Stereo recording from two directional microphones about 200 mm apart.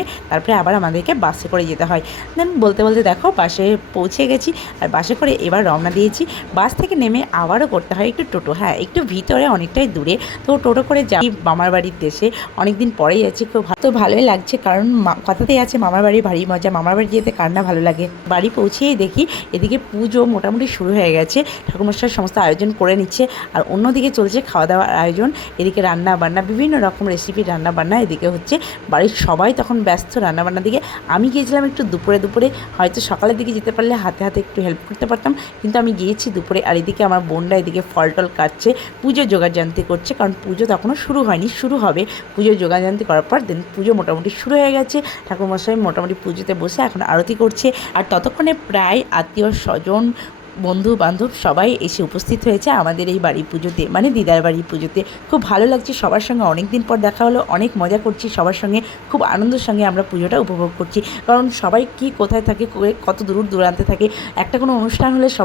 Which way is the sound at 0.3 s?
30° left (ahead or behind).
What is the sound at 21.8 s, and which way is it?
Speech, 25° left (ahead or behind).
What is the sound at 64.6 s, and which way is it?
A woman's voice, 15° left (ahead or behind).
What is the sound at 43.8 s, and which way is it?
Speech, 20° left (ahead or behind).